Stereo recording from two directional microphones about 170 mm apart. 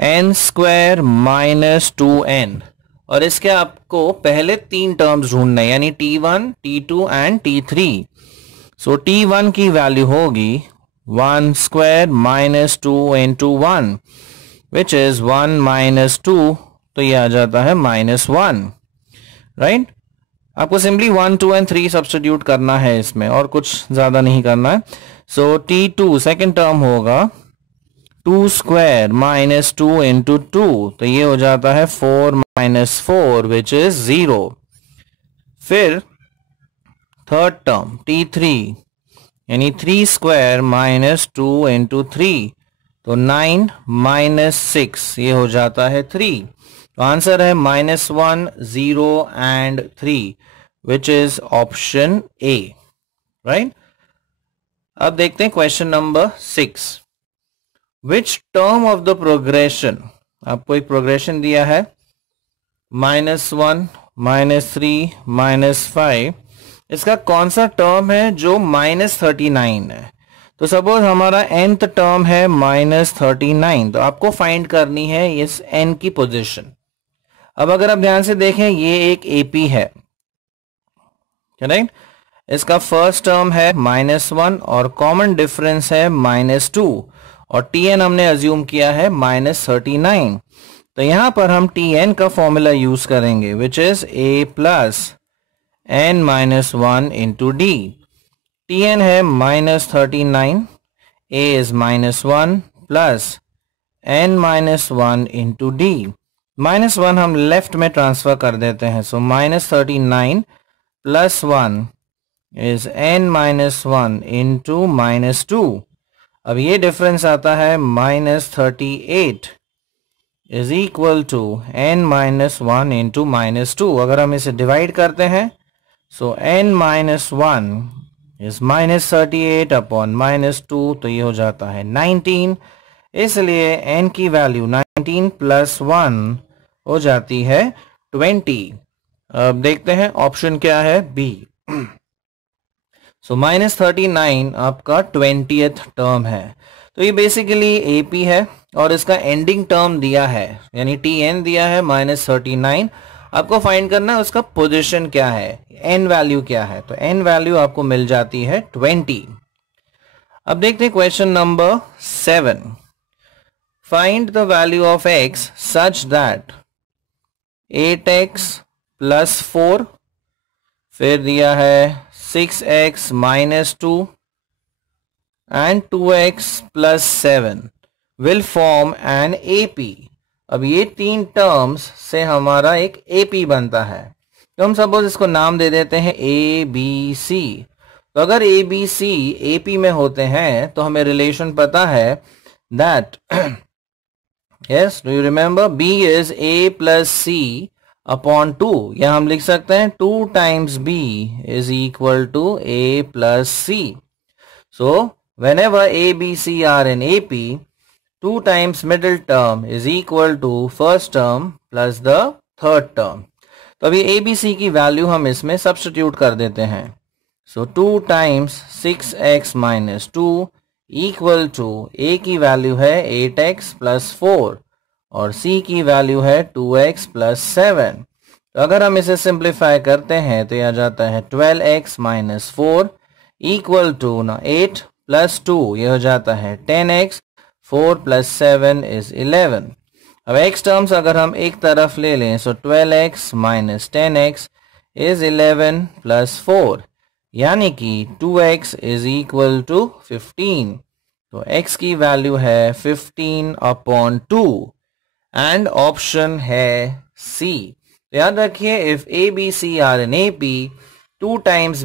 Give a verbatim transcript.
N square minus two N, और इसके आपको पहले तीन टर्म्स ढूंढना है, यानी T one, T to and T three. So T one की वैल्यू होगी one square minus two into one which is one minus two, तो ये आ जाता है माइनस वन, राइट। आपको simply one two and three substitute करना है इसमें, और कुछ ज्यादा नहीं करना है। So T to second term होगा to square minus two into two, तो ये हो जाता है four minus four which is zero. फिर थर्ड टर्म टी थ्री, यानी three square minus two into three, तो नाइन माइनस सिक्स, ये हो जाता है थ्री। तो आंसर है minus one, zero and three which is option A, right. अब देखते हैं question number six. Which term of the progression, आपको एक प्रोग्रेशन दिया है minus one, minus three, minus five, इसका कौन सा टर्म है जो माइनस थर्टी नाइन है। तो सपोज हमारा nth टर्म है माइनस थर्टी नाइन, तो आपको फाइंड करनी है इस n की पोजीशन। अब अगर आप ध्यान से देखें, ये एक एपी है, करेक्ट। इसका फर्स्ट टर्म है माइनस वन और कॉमन डिफरेंस है माइनस टू, और tn हमने अज्यूम किया है माइनस थर्टी नाइन। तो यहां पर हम tn का फॉर्मूला यूज करेंगे which is a plus N minus one into D. tn है minus thirty nine, a is minus one plus N minus one into D. Minus one हम left में transfer कर देते हैं, so minus thirty nine plus one is an minus one into minus two. अब ये difference आता है minus thirty eight is equal to N minus one into minus two. अगर हम इसे डिवाइड करते हैं, सो N minus one is minus thirty eight upon minus two, तो ये हो जाता है नाइनटीन। इसलिए n की वैल्यू नाइनटीन प्लस वन हो जाती है ट्वेंटी। अब देखते हैं ऑप्शन क्या है, B. So minus thirty nine आपका ट्वेंटियथ टर्म है। तो ये बेसिकली एपी है और इसका एंडिंग टर्म दिया है, यानी tn दिया है माइनस थर्टी नाइन। आपको फाइंड करना है उसका पोजीशन क्या है, n वैल्यू क्या है। तो n वैल्यू आपको मिल जाती है ट्वेंटी। अब देखते हैं question number seven. Find the value of x such that at x plus four, फिर दिया है six x minus two and to x plus seven will form an AP. अब ये तीन टर्म्स से हमारा एक एपी बनता है, तो हम सपोज इसको नाम दे देते हैं ए बी सी। तो अगर ए बी सी एपी में होते हैं तो हमें रिलेशन पता है that yes do you remember B is a plus C upon two, या हम लिख सकते हैं two times B is equal to A plus C. So whenever A, B, C are in A P, two times middle term is equal to first term plus the third term. तो अभी A, B, C की value हम इसमें substitute कर देते हैं। So two times six x minus to equal to A की value है एट एक्स plus फोर और C की वैल्यू है टू एक्स plus सेवन। तो अगर हम इसे सिंप्लीफाई करते हैं तो यह आ जाता है twelve x minus four equal to ना एट प्लस टू, ये हो जाता है ten x, four plus seven is eleven. अब x टर्म्स अगर हम एक तरफ ले लें so twelve x minus ten x is eleven plus four, यानी कि to x is equal to fifteen. तो x की वैल्यू है fifteen upon two and option है सी। तो याद रखिए if A B C are in A P, two times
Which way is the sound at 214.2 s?
25° right (ahead or behind).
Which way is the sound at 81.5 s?
40° right (ahead or behind).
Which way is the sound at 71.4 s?
40° right (ahead or behind).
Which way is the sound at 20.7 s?
50° right (ahead or behind).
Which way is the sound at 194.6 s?
20° right (ahead or behind).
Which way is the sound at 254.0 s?
50° right (ahead or behind).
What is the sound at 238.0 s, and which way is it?
Speech, 25° right (ahead or behind).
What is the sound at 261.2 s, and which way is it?
Mantra, 15° right (ahead or behind).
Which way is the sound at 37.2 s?
50° right (ahead or behind).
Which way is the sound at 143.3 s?
35° right (ahead or behind).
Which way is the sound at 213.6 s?
30° right (ahead or behind).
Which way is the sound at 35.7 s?
50° right (ahead or behind).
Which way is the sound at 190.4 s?
25° right (ahead or behind).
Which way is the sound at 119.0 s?
40° right (ahead or behind).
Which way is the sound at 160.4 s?
30° right (ahead or behind).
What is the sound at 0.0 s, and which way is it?
Speech, 50° right (ahead or behind).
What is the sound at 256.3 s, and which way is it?
Mantra, 20° right (ahead or behind).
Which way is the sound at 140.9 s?
30° right (ahead or behind).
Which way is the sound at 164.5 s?
45° right (ahead or behind).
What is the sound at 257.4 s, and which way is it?
Speech, 20° right (ahead or behind).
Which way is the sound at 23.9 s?
45° right (ahead or behind).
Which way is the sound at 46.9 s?
40° right (ahead or behind).